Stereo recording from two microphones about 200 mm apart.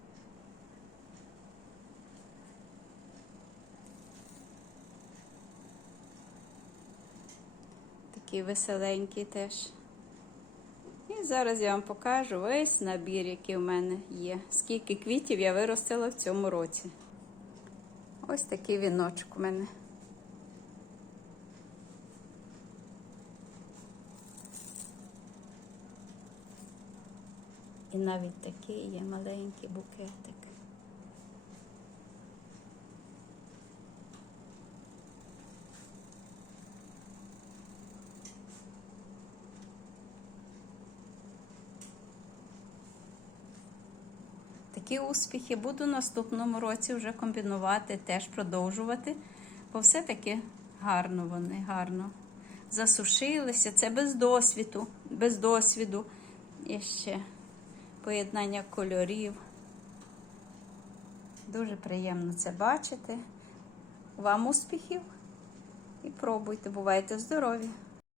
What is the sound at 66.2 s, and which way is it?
A woman's voice, 10° left (ahead or behind).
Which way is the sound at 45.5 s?
Centre (ahead or behind).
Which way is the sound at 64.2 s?
15° left (ahead or behind).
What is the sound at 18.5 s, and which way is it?
A woman's voice, 20° left (ahead or behind).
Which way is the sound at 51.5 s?
5° left (ahead or behind).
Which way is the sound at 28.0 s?
30° left (ahead or behind).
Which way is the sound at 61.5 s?
15° left (ahead or behind).